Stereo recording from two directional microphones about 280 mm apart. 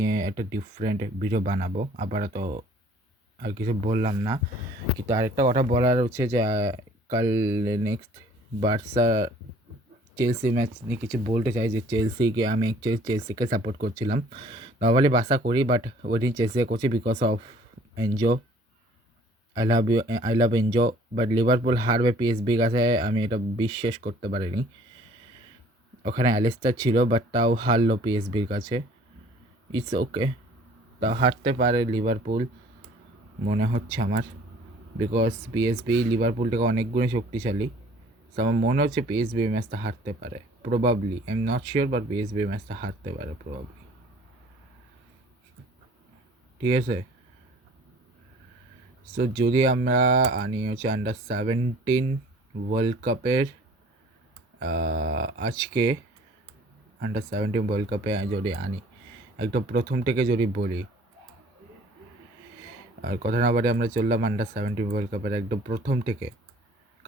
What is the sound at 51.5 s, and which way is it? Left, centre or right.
Speech, centre.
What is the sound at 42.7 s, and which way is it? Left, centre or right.
Speech, right.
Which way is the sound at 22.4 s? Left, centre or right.
Centre.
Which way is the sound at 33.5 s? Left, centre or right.
Right.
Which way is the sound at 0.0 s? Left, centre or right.
Centre.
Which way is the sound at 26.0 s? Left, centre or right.
Centre.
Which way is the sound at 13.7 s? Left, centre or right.
Right.